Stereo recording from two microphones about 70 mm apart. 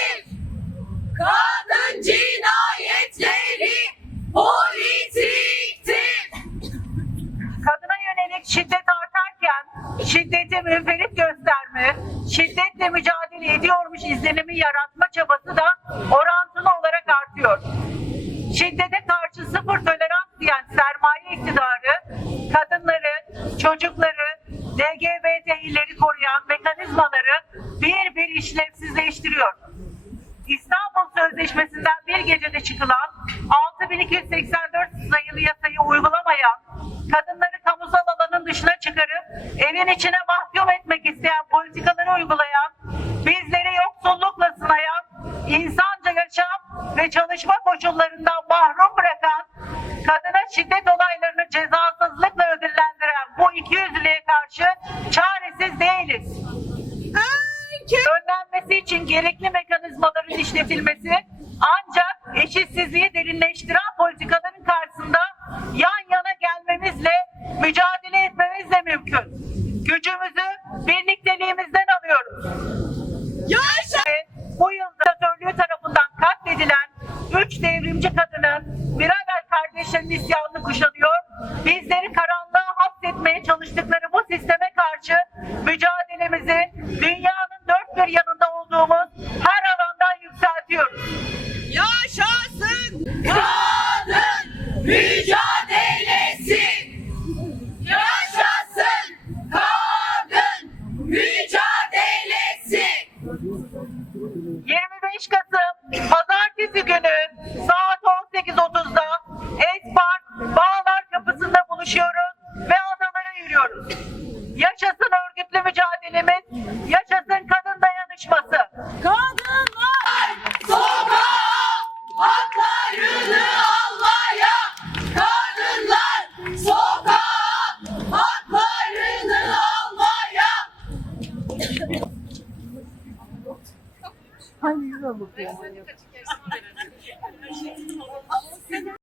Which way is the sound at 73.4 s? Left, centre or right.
Centre.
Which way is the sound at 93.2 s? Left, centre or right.
Centre.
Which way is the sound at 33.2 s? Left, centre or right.
Centre.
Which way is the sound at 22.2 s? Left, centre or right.
Centre.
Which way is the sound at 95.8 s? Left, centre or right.
Centre.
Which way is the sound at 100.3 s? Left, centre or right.
Centre.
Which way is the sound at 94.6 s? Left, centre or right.
Centre.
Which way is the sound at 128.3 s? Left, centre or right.
Centre.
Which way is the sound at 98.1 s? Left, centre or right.
Centre.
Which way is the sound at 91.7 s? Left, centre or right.
Centre.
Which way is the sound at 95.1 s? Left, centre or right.
Centre.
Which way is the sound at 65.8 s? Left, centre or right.
Centre.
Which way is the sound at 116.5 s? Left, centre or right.
Centre.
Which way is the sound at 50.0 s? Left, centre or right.
Centre.